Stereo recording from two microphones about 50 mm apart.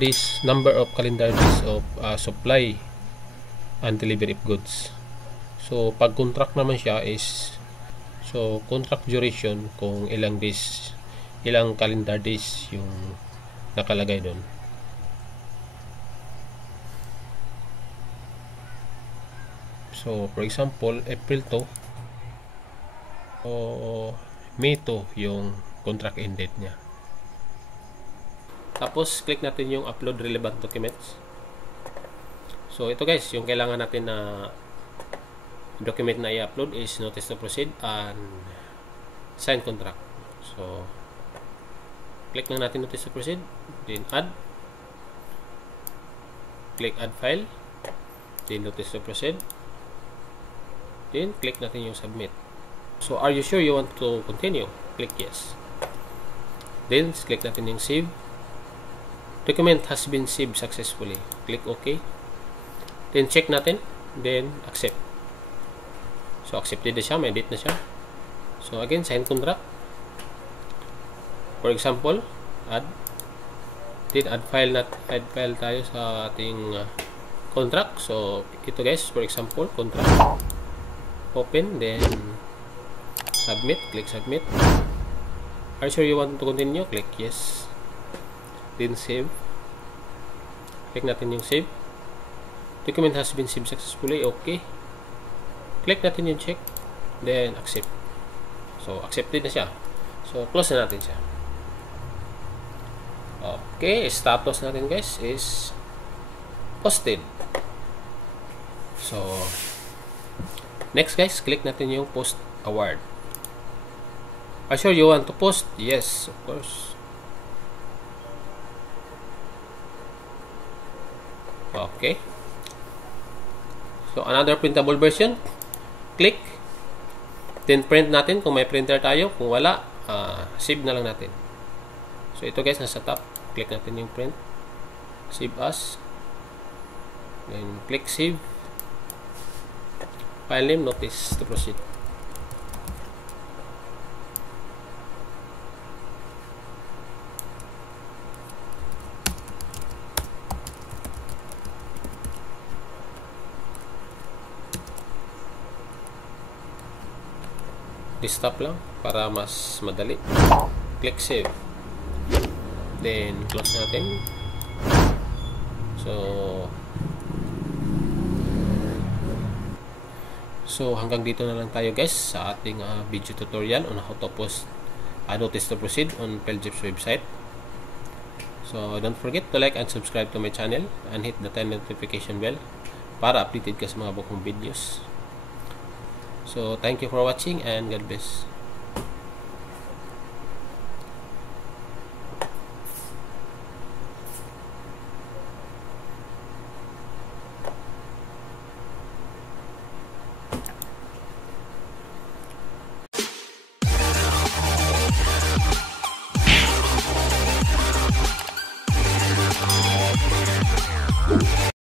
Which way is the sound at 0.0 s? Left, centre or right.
Centre.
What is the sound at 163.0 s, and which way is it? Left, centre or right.
Speech, centre.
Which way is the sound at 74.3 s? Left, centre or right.
Centre.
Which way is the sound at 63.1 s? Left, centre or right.
Centre.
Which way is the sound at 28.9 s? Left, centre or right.
Centre.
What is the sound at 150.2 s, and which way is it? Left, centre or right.
Computer keyboard, centre.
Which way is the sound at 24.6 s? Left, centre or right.
Centre.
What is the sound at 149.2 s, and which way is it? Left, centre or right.
Computer keyboard, centre.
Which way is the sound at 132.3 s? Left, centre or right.
Centre.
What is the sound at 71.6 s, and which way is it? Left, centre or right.
Speech, centre.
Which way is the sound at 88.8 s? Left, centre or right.
Centre.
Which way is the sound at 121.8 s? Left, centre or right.
Centre.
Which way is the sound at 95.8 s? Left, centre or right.
Centre.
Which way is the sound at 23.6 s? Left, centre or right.
Centre.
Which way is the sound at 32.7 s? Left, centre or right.
Centre.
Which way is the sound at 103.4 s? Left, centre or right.
Centre.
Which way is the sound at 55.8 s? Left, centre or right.
Left.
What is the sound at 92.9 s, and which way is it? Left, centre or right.
Speech, centre.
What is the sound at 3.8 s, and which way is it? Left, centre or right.
Speech, centre.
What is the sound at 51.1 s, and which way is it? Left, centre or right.
Speech, centre.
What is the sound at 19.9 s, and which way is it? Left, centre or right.
Speech, centre.